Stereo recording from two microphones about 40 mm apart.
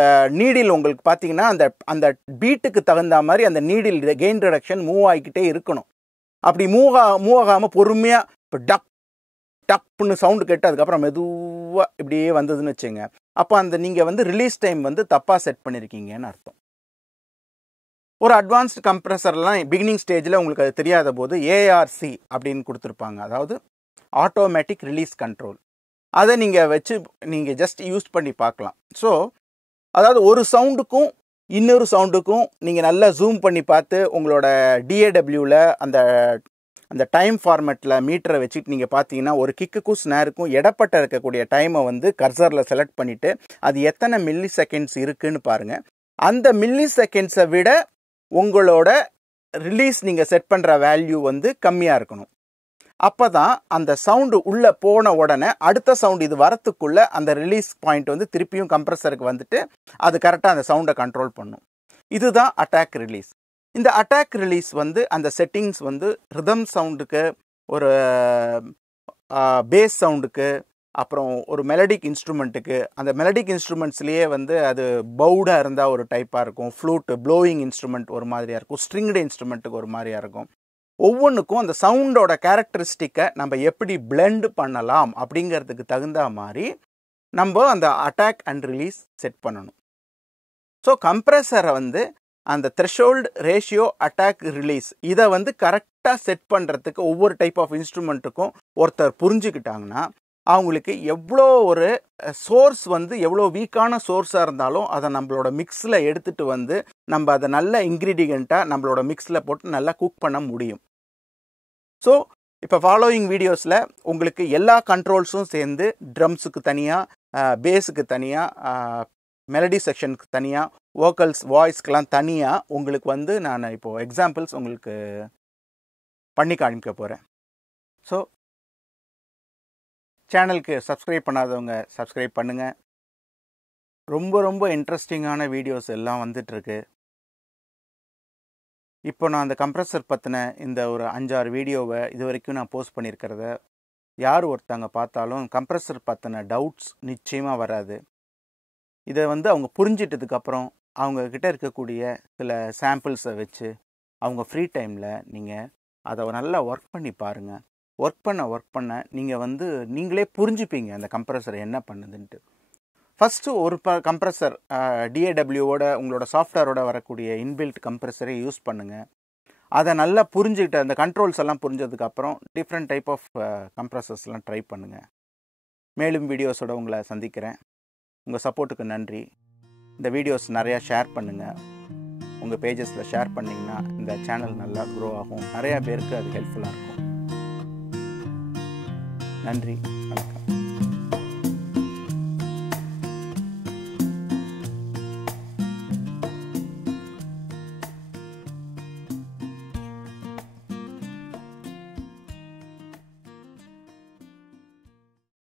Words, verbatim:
Needle உங்களுக்கு பார்த்தீங்கன்னா அந்த அந்த பீட்டுக்கு தகுந்த மாதிரி அந்த நீடில் கெயின் ரிடக்ஷன் மூவ் ஆகிக்கிட்டே இருக்கணும். அப்படி மூவ் ஆ மூவ் ஆகாமல் பொறுமையாக இப்போ டக் டப்னு சவுண்டு கேட்டு அதுக்கப்புறம் மெதுவாக இப்படியே வந்ததுன்னு வச்சுங்க, அப்போ அந்த நீங்கள் வந்து ரிலீஸ் டைம் வந்து தப்பாக செட் பண்ணியிருக்கீங்கன்னு அர்த்தம். ஒரு அட்வான்ஸ்டு கம்ப்ரெசர்லாம் பிகினிங் ஸ்டேஜில் உங்களுக்கு அது தெரியாத போது ஏஆர்சி அப்படின்னு கொடுத்துருப்பாங்க, அதாவது ஆட்டோமேட்டிக் ரிலீஸ் கண்ட்ரோல். அதை நீங்கள் வச்சு நீங்கள் ஜஸ்ட் யூஸ் பண்ணி பார்க்கலாம். ஸோ அதாவது ஒரு சவுண்டுக்கும் இன்னொரு சவுண்டுக்கும் நீங்கள் நல்லா ஜூம் பண்ணி பார்த்து உங்களோட டிஏடபிள்யூவில் அந்த அந்த டைம் ஃபார்மேட்டில் மீட்டரை வச்சுட்டு நீங்கள் பார்த்தீங்கன்னா ஒரு கிக்குக்கும் ஸ்னேருக்கும் இடப்பட்ட இருக்கக்கூடிய டைமை வந்து கர்சரில் செலக்ட் பண்ணிவிட்டு அது எத்தனை மில்லி செகண்ட்ஸ் இருக்குதுன்னு பாருங்கள். அந்த மில்லி செகண்ட்ஸை விட உங்களோட ரிலீஸ் நீங்கள் செட் பண்ணுற வேல்யூ வந்து கம்மியாக இருக்கணும். அப்போ தான் அந்த சவுண்டு உள்ளே போன உடனே அடுத்த சவுண்டு இது வரத்துக்குள்ளே அந்த ரிலீஸ் பாயிண்ட் வந்து திருப்பியும் கம்ப்ரெசருக்கு வந்துட்டு அது கரெக்டாக அந்த சவுண்டை கண்ட்ரோல் பண்ணும். இதுதான் அட்டாக் ரிலீஸ். இந்த அட்டாக் ரிலீஸ் வந்து அந்த செட்டிங்ஸ் வந்து ரிதம் சவுண்டுக்கு, ஒரு பேஸ் சவுண்டுக்கு, அப்புறம் ஒரு மெலடிக் இன்ஸ்ட்ருமெண்ட்டுக்கு, அந்த மெலடிக் இன்ஸ்ட்ருமெண்ட்ஸ்லேயே வந்து அது பவுடாக இருந்தால் ஒரு டைப்பாக இருக்கும், ஃப்ளூட்டு ப்ளோயிங் இன்ஸ்ட்ருமெண்ட் ஒரு மாதிரியாக இருக்கும், ஸ்ட்ரிங்டு இன்ஸ்ட்ருமெண்ட்டுக்கு ஒரு மாதிரியாக இருக்கும். ஒவ்வொன்றுக்கும் அந்த சவுண்டோட கேரக்டரிஸ்டிக்கை நம்ம எப்படி பிளெண்ட் பண்ணலாம் அப்படிங்கிறதுக்கு தகுந்த மாதிரி நம்ம அந்த அட்டாக் அண்ட் ரிலீஸ் செட் பண்ணணும். ஸோ கம்ப்ரெசரை வந்து அந்த த்ரெஷோல்டு ரேஷியோ அட்டாக் ரிலீஸ் இதை வந்து கரெக்டாக செட் பண்ணுறதுக்கு ஒவ்வொரு டைப் ஆஃப் இன்ஸ்ட்ருமெண்ட்டுக்கும் ஒருத்தர் புரிஞ்சுக்கிட்டாங்கன்னா அவங்களுக்கு எவ்வளோ ஒரு சோர்ஸ் வந்து எவ்வளோ வீக்கான சோர்ஸாக இருந்தாலும் அதை நம்மளோட மிக்ஸில் எடுத்துகிட்டு வந்து நம்ம அதை நல்ல இன்க்ரீடியண்ட்டாக நம்மளோட மிக்ஸில் போட்டு நல்லா குக் பண்ண முடியும். ஸோ இப்போ ஃபாலோயிங் வீடியோஸில் உங்களுக்கு எல்லா கண்ட்ரோல்ஸும் சேர்ந்து ட்ரம்ஸுக்கு தனியாக, பேஸுக்கு தனியாக, மெலடி செக்ஷனுக்கு தனியாக, வோக்கல்ஸ் வாய்ஸ்க்கெலாம் தனியாக உங்களுக்கு வந்து நான் இப்போது எக்ஸாம்பிள்ஸ் உங்களுக்கு பண்ணி காமிக்க போகிறேன். ஸோ சேனலுக்கு சப்ஸ்கிரைப் பண்ணாதவங்க சப்ஸ்கிரைப் பண்ணுங்கள். ரொம்ப ரொம்ப இன்ட்ரெஸ்டிங்கான வீடியோஸ் எல்லாம் வந்துட்டுருக்கு. இப்போ நான் அந்த கம்ப்ரெசர் பற்றின இந்த ஒரு அஞ்சாறு வீடியோவை இது வரைக்கும் நான் போஸ்ட் பண்ணியிருக்கிறத யார் ஒருத்தங்க பார்த்தாலும் கம்ப்ரெசர் பற்றின டவுட்ஸ் நிச்சயமாக வராது. இதை வந்து அவங்க புரிஞ்சிட்டதுக்கப்புறம் அவங்கக்கிட்ட இருக்கக்கூடிய சில சாம்பிள்ஸை வச்சு அவங்க ஃப்ரீ டைமில் நீங்கள் அதை நல்லா ஒர்க் பண்ணி பாருங்கள். ஒர்க் பண்ண ஒர்க் பண்ண நீங்கள் வந்து நீங்களே புரிஞ்சுப்பீங்க அந்த கம்ப்ரெசர் என்ன பண்ணுதுன்ட்டு. ஃபஸ்ட்டு ஒரு ப கம்ப்ரெசர் டிஏடபிள்யூவோட உங்களோட சாஃப்ட்வேரோட வரக்கூடிய இன்பில்ட் கம்ப்ரெசரை யூஸ் பண்ணுங்கள். அதை நல்லா புரிஞ்சுக்கிட்டு அந்த கண்ட்ரோல்ஸ் எல்லாம் புரிஞ்சதுக்கப்புறம் டிஃப்ரெண்ட் டைப் ஆஃப் கம்ப்ரெசர்ஸ்லாம் ட்ரை பண்ணுங்கள். மேலும் வீடியோஸோடு உங்களை சந்திக்கிறேன். உங்கள் சப்போர்ட்டுக்கு நன்றி. இந்த வீடியோஸ் நிறையா ஷேர் பண்ணுங்கள். உங்கள் பேஜஸில் ஷேர் பண்ணிங்கன்னா இந்த சேனல் நல்லா க்ரோ ஆகும், நிறையா பேருக்கு அது ஹெல்ப்ஃபுல்லாக இருக்கும். நன்றி, வணக்கம்.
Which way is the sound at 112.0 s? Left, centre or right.
Left.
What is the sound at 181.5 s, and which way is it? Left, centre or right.
Music, centre.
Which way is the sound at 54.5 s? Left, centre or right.
Left.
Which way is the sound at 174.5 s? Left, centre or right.
Left.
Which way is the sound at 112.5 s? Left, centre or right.
Centre.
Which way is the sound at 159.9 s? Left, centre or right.
Left.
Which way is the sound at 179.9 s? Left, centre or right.
Left.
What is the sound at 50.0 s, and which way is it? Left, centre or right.
Speech, left.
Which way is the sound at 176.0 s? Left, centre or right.
Left.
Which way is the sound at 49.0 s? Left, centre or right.
Left.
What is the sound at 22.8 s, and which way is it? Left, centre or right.
Speech, left.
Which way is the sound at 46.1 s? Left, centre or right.
Left.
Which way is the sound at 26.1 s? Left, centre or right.
Left.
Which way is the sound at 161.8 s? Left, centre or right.
Left.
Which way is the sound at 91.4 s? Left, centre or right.
Left.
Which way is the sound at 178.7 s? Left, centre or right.
Centre.